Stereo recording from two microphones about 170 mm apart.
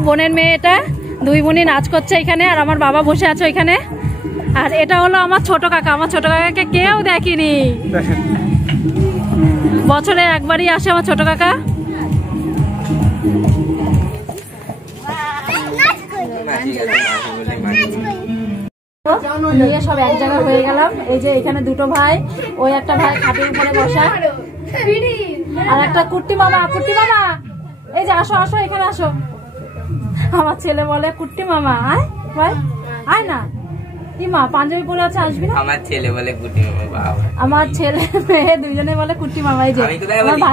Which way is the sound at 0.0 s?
Centre (ahead or behind).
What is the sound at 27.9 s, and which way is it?
A woman's voice, 20° right (ahead or behind).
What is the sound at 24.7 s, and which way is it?
A woman's voice, 55° left (ahead or behind).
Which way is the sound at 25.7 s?
25° right (ahead or behind).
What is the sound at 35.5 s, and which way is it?
Speech, 30° left (ahead or behind).